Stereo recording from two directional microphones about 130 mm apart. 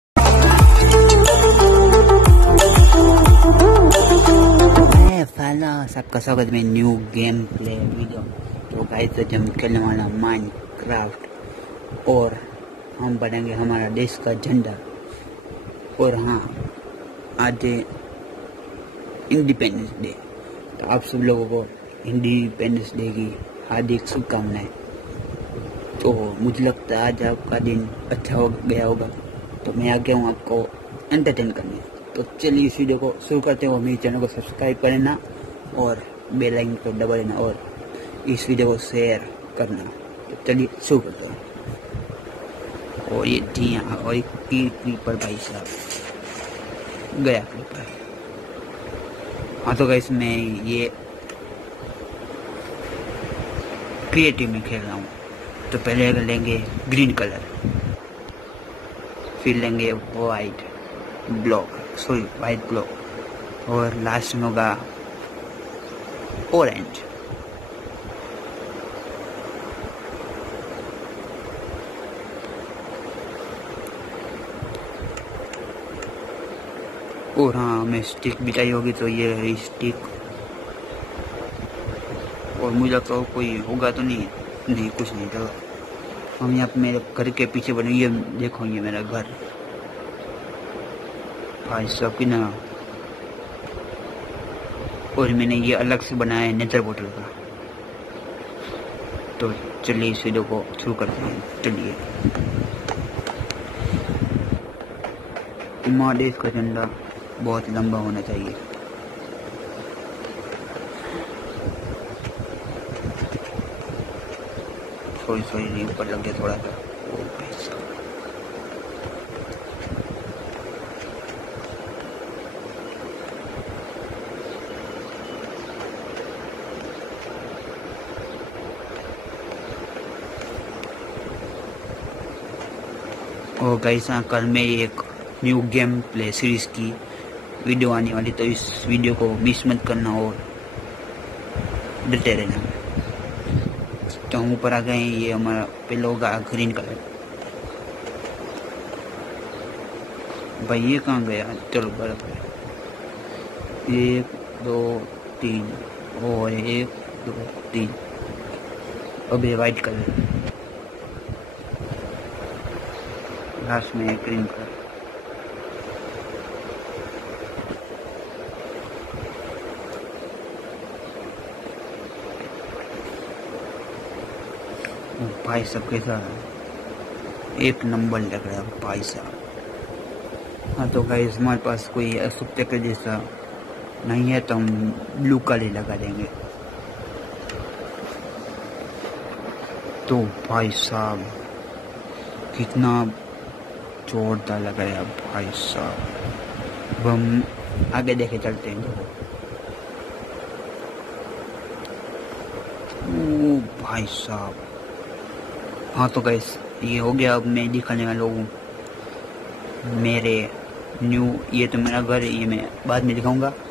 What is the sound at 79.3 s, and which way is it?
A man's voice, centre (ahead or behind).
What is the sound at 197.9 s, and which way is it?
Speech, centre (ahead or behind).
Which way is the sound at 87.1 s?
Centre (ahead or behind).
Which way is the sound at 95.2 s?
Centre (ahead or behind).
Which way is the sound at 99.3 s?
5° left (ahead or behind).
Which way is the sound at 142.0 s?
Centre (ahead or behind).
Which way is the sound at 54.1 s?
Centre (ahead or behind).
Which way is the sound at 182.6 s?
20° left (ahead or behind).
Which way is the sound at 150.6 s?
10° left (ahead or behind).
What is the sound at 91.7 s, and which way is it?
A man's voice, 10° left (ahead or behind).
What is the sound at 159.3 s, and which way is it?
Speech, 15° left (ahead or behind).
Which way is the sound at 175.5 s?
5° left (ahead or behind).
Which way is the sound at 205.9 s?
Centre (ahead or behind).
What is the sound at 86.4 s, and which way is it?
Speech, 15° left (ahead or behind).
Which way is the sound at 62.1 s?
Centre (ahead or behind).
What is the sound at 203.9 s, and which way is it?
Speech, centre (ahead or behind).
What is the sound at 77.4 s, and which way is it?
A man's voice, centre (ahead or behind).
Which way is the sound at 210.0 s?
Centre (ahead or behind).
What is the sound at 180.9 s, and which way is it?
Speech, 10° left (ahead or behind).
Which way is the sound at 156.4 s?
5° left (ahead or behind).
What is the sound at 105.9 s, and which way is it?
Speech, 20° left (ahead or behind).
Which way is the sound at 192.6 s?
Centre (ahead or behind).